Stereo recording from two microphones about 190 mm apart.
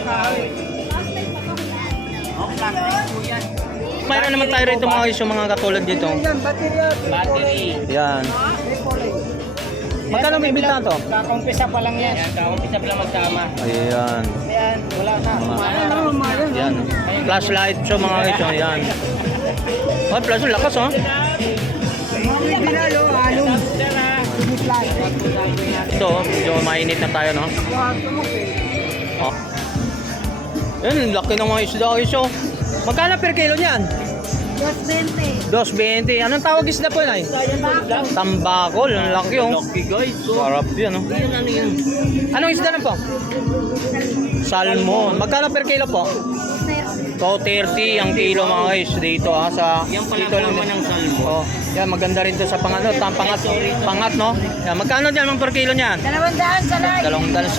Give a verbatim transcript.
Mayroon naman tayo rito mga guys, yung mga katulad dito. Battery. Yan. Magkano may binta to? Kaka-umpisa pa lang yan. Kaka-umpisa pa lang magtama. Ayan. Ayan, wala na. Yan. Flashlight so mga guys, yan. Oh, flashlight lakas oh. Ito, medyo mainit na tayo no. Oh. Yan, laki ng mga isda guys oh. Magkano per kilo niyan? dos twenty. dos twenty. Anong tawag isda po yun ay? Tambakol. Ang laki yung. Laki guys. Sarap yan. Oh. Ano yun? Anong isda na po? Salmon. Magkano per kilo po? two thirty ang kilo mga guys dito ha. Sa, yan pala dito lang ng salmon. Oh. Yan maganda rin to sa pangano. Pangat, pangat no? Yan, magkano dyan per kilo niyan? Dalawang daan sa live. Dalawang daan sa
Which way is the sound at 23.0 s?
50° right (ahead or behind).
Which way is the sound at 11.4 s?
40° right (ahead or behind).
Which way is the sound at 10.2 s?
15° right (ahead or behind).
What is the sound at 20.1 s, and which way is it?
Speech, 5° right (ahead or behind).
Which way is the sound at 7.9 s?
15° right (ahead or behind).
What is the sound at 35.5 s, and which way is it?
Speech, 10° right (ahead or behind).